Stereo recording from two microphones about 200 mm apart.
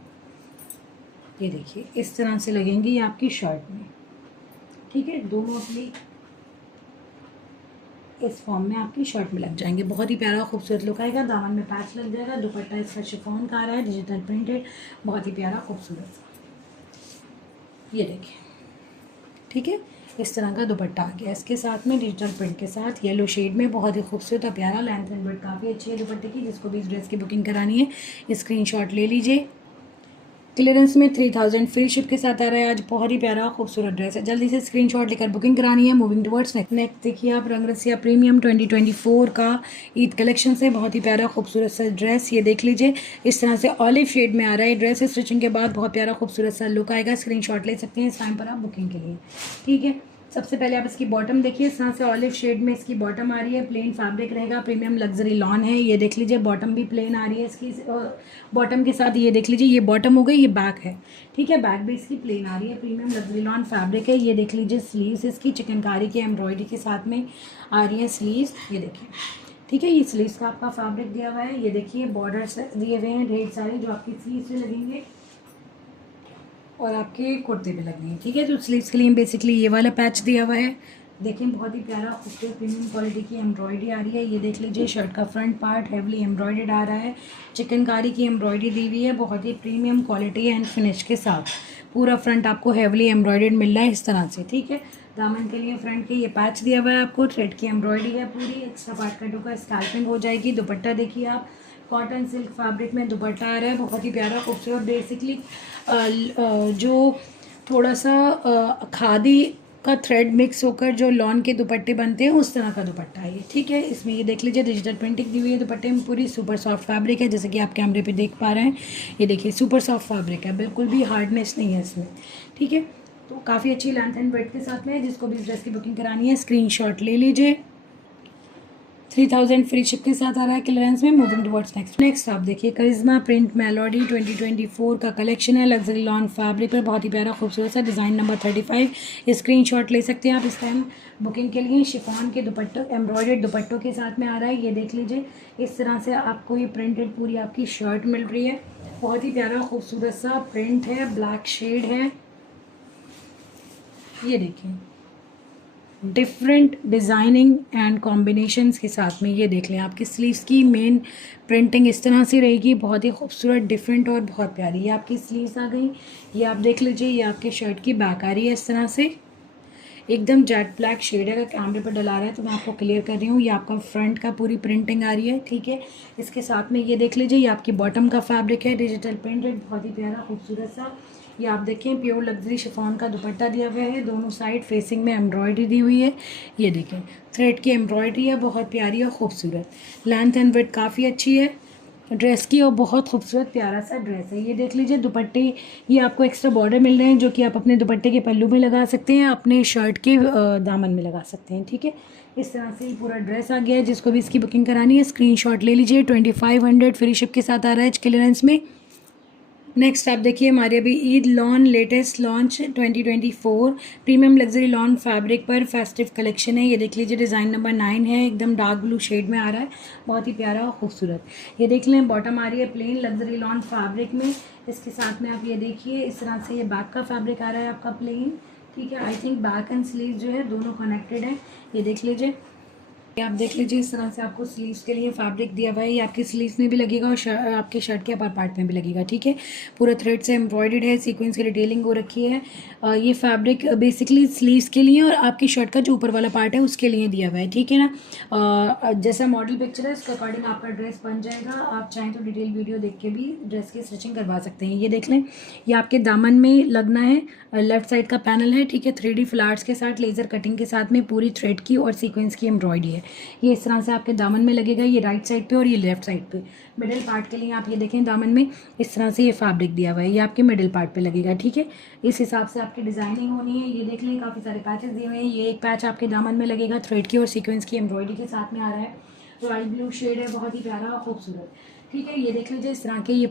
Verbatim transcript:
ये देखिए इस तरह से लगेंगी ये आपकी शर्ट में, ठीक है। दोनों अपनी इस फॉर्म में आपकी शर्ट में लग जाएंगे। बहुत ही प्यारा खूबसूरत लुक आएगा। दामन में पैच लग जाएगा। दुपट्टा इसका शिफॉन का आ रहा है, डिजिटल प्रिंटेड, बहुत ही प्यारा खूबसूरत सा। ये देखिए, ठीक है, इस तरह का दुपट्टा आ गया इसके साथ में डिजिटल प्रिंट के साथ, येलो शेड में, बहुत ही खूबसूरत और प्यारा। लेंथ एंड विड्थ काफ़ी अच्छी है दुपट्टे की। जिसको भी इस ड्रेस की बुकिंग करानी है स्क्रीनशॉट ले लीजिए। क्लियरेंस में थ्री थाउजेंड फ्री शिप के साथ आ रहा है। आज बहुत ही प्यारा खूबसूरत ड्रेस है। जल्दी से स्क्रीनशॉट लेकर बुकिंग करानी है। मूविंग टुवर्ड्स नेक्स्ट नेक्स्ट देखिए आप Rang Rasiya premium twenty twenty four का ईद कलेक्शन से बहुत ही प्यारा खूबसूरत सा ड्रेस, ये देख लीजिए इस तरह से ऑलिव शेड में आ रहा है ड्रेस। स्टिचिंग के बाद बहुत प्यारा खूबसूरत सा लुक आएगा। स्क्रीनशॉट ले सकते हैं इस टाइम पर आप बुकिंग के लिए, ठीक है। सबसे पहले आप इसकी बॉटम देखिए, इस तरह से ऑलिव शेड में इसकी बॉटम आ रही है। प्लेन फैब्रिक रहेगा, प्रीमियम लग्जरी लॉन है। ये देख लीजिए बॉटम भी प्लेन आ रही है इसकी बॉटम के साथ। ये देख लीजिए ये बॉटम हो गई, ये बैक है, ठीक है। बैक भी इसकी प्लेन आ रही है। प्रीमियम लग्जरी लॉन फैब्रिक है। ये देख लीजिए स्लीव्स इसकी चिकनकारी की एम्ब्रॉयडरी के साथ में आ रही है स्लीव्स, ये देखिए, ठीक है। ये स्लीव्स का आपका फैब्रिक दिया हुआ है। ये देखिए बॉर्डर्स दिए हुए हैं ढेर सारे जो आपकी स्लीव्स से लगेंगे और आपके कुर्ते पे लगने हैं, ठीक है। तो स्लीव्स के लिए बेसिकली ये वाला पैच दिया हुआ है। देखें बहुत ही प्यारा खूबसूरत प्रीमियम क्वालिटी की एम्ब्रॉयडरी आ रही है। ये देख लीजिए शर्ट का फ्रंट पार्ट हेवली एम्ब्रॉयडर्ड आ रहा है। चिकनकारी की एम्ब्रॉयडरी दी हुई है, बहुत ही प्रीमियम क्वालिटी एंड फिनिश के साथ। पूरा फ्रंट आपको हेवली एम्ब्रॉयडर्ड मिल रहा है इस तरह से, ठीक है। दामन के लिए फ्रंट के ये पैच दिया हुआ है आपको। थ्रेड की एम्ब्रॉयडरी है पूरी। एक्स्ट्रा पार्ट कटों का स्कैल्पिंग हो जाएगी। दुपट्टा देखिए आप, कॉटन सिल्क फैब्रिक में दुपट्टा आ रहा है, बहुत ही प्यारा खूबसूरत। बेसिकली जो थोड़ा सा खादी का थ्रेड मिक्स होकर जो लॉन के दुपट्टे बनते हैं उस तरह का दुपट्टा है ये, ठीक है। इसमें ये देख लीजिए डिजिटल प्रिंटिंग दी हुई है दुपट्टे में पूरी। सुपर सॉफ्ट फैब्रिक है जैसे कि आप कैमरे पे देख पा रहे हैं। ये देखिए सुपर सॉफ्ट फैब्रिक है, बिल्कुल भी हार्डनेस नहीं है इसमें, ठीक है। तो काफ़ी अच्छी लेंथ एंड विड्थ के साथ में। जिसको भी इस ड्रेस की बुकिंग करानी है स्क्रीनशॉट ले लीजिए। थ्री थाउजेंड फ्री शिप के साथ आ रहा है क्लियरेंस में। मूविंग टुवर्ड्स नेक्स्ट नेक्स्ट आप देखिए करिश्मा print melody twenty twenty four का कलेक्शन है। लग्जरी लॉन फैब्रिक पर बहुत ही प्यारा खूबसूरत सा design number thirty five. Screenshot ले सकते हैं आप इस टाइम बुकिंग के लिए। शिफॉन के दुपट्टों एम्ब्रॉयडर्ड दुपट्टों के साथ में आ रहा है। ये देख लीजिए इस तरह से आपको ये प्रिंटेड पूरी आपकी शर्ट मिल रही है। बहुत ही प्यारा खूबसूरत सा प्रिंट है, ब्लैक शेड है। ये देखिए डिफरेंट डिज़ाइनिंग एंड कॉम्बिनेशंस के साथ में। ये देख लें आपकी स्लीव्स की मेन प्रिंटिंग इस तरह से रहेगी, बहुत ही खूबसूरत, डिफरेंट और बहुत प्यारी। ये आपकी स्लीव्स आ गई। ये आप देख लीजिए ये आपके शर्ट की बैक आ रही है इस तरह से, एकदम जेट ब्लैक शेड है। अगर कैमरे पर डला रहा है तो मैं आपको क्लियर कर रही हूँ। ये आपका फ्रंट का पूरी प्रिंटिंग आ रही है, ठीक है। इसके साथ में ये देख लीजिए ये आपकी बॉटम का फैब्रिक है, डिजिटल प्रिंटेड, बहुत ही प्यारा खूबसूरत सा। ये आप देखें प्योर लग्जरी शिफॉन का दुपट्टा दिया हुआ है। दोनों साइड फेसिंग में एम्ब्रॉयडरी दी हुई है। ये देखें थ्रेड की एम्ब्रॉयडरी है, बहुत प्यारी और खूबसूरत। लेंथ एंड विड्थ काफ़ी अच्छी है ड्रेस की और बहुत खूबसूरत प्यारा सा ड्रेस है। ये देख लीजिए दुपट्टे, ये आपको एक्स्ट्रा बॉर्डर मिल रहे हैं जो कि आप अपने दुपट्टे के पल्लू में लगा सकते हैं, अपने शर्ट के दामन में लगा सकते हैं, ठीक है। इस तरह से पूरा ड्रेस आ गया है। जिसको भी इसकी बुकिंग करानी है स्क्रीनशॉट ले लीजिए। Twenty five hundred free ship के साथ आ रहा है क्लियरेंस में। नेक्स्ट आप देखिए हमारे अभी Eid lawn latest launch twenty twenty four premium luxury lawn fabric पर फेस्टिव कलेक्शन है। ये देख लीजिए डिज़ाइन नंबर नाइन है, एकदम डार्क ब्लू शेड में आ रहा है, बहुत ही प्यारा और खूबसूरत। ये देख लें बॉटम आ रही है प्लेन लग्जरी लॉन फैब्रिक में। इसके साथ में आप ये देखिए इस तरह से ये बैक का फैब्रिक आ रहा है आपका प्लेन, ठीक है। I think back and sleeve जो है दोनों कनेक्टेड है। ये देख लीजिए आप देख लीजिए इस तरह से आपको स्लीव्स के लिए फैब्रिक दिया हुआ है। ये आपकी स्लीव्स में भी लगेगा और शर्ट, आपके शर्ट के अपर पार्ट में भी लगेगा, ठीक है। पूरा थ्रेड से एम्ब्रॉयडर्ड है, सीक्वेंस की डिटेलिंग हो रखी है। ये फैब्रिक बेसिकली स्लीव्स के लिए और आपकी शर्ट का जो ऊपर वाला पार्ट है उसके लिए दिया हुआ है, ठीक है ना। जैसा मॉडल पिक्चर है उसके अकॉर्डिंग आपका ड्रेस बन जाएगा। आप चाहें तो डिटेल वीडियो देख के भी ड्रेस की स्टिचिंग करवा सकते हैं। ये देख लें ये आपके दामन में लगना है, लेफ्ट साइड का पैनल है, ठीक है। थ्री डी फ्लावर्स के साथ लेज़र कटिंग के साथ में पूरी थ्रेड की और सीक्वेंस की एम्ब्रॉयडरी है। ये इस तरह से आपके दामन में लगेगा, ये राइट साइड पे और ये लेफ्ट साइड पे। मिडिल पार्ट के लिए आप ये देखें दामन में इस तरह से ये फैब्रिक दिया हुआ है, ये आपके मिडिल पार्ट पे लगेगा, ठीक है। इस हिसाब से आपकी डिज़ाइनिंग होनी है। ये देख लें काफ़ी सारे पैचेस दिए हुए हैं। ये एक पैच आपके दामन में लगेगा थ्रेड की और सीक्वेंस की एम्ब्रॉयडरी के साथ में आ रहा है। रॉयल ब्लू शेड है, बहुत ही प्यारा और खूबसूरत, ठीक है। ये देख लीजिए इस तरह के ये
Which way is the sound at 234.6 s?
60° left (ahead or behind).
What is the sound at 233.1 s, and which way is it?
Speech, 45° left (ahead or behind).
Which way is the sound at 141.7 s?
50° left (ahead or behind).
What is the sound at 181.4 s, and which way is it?
Speech, 60° left (ahead or behind).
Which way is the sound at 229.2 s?
60° left (ahead or behind).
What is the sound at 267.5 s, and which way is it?
A woman's voice, 60° left (ahead or behind).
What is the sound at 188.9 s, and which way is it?
Speech, 50° left (ahead or behind).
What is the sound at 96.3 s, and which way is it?
A woman's voice, 60° left (ahead or behind).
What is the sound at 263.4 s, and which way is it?
A woman's voice, 45° left (ahead or behind).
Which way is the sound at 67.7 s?
55° left (ahead or behind).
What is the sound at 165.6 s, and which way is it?
Speech, 55° left (ahead or behind).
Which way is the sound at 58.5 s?
50° left (ahead or behind).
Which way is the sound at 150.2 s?
60° left (ahead or behind).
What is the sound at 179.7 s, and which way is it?
Speech, 65° left (ahead or behind).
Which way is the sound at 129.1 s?
30° left (ahead or behind).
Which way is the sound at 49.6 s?
45° left (ahead or behind).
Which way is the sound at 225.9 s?
60° left (ahead or behind).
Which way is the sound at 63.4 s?
60° left (ahead or behind).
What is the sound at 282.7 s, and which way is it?
A woman's voice, 60° left (ahead or behind).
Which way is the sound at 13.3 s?
50° left (ahead or behind).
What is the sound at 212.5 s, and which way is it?
A woman's voice, 35° left (ahead or behind).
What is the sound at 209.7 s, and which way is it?
A woman's voice, 35° left (ahead or behind).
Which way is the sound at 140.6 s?
55° left (ahead or behind).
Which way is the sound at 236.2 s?
50° left (ahead or behind).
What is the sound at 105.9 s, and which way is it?
Speech, 50° left (ahead or behind).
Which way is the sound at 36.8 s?
45° left (ahead or behind).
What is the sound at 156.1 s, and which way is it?
A woman's voice, 50° left (ahead or behind).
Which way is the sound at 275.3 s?
60° left (ahead or behind).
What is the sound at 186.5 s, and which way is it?
Speech, 45° left (ahead or behind).